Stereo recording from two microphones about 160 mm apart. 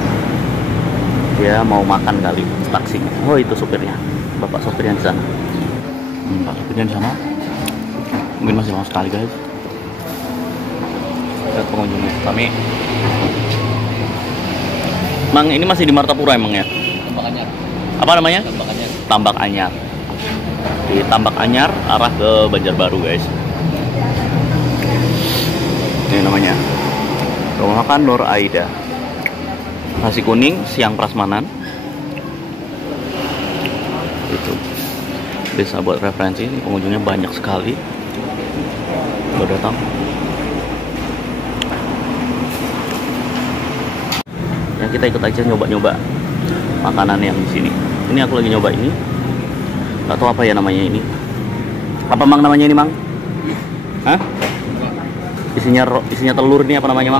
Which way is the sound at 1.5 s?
15° left (ahead or behind).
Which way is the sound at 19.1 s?
10° left (ahead or behind).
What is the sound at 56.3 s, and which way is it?
Speech, 30° right (ahead or behind).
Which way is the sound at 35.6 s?
5° left (ahead or behind).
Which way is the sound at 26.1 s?
15° left (ahead or behind).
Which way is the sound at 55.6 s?
15° right (ahead or behind).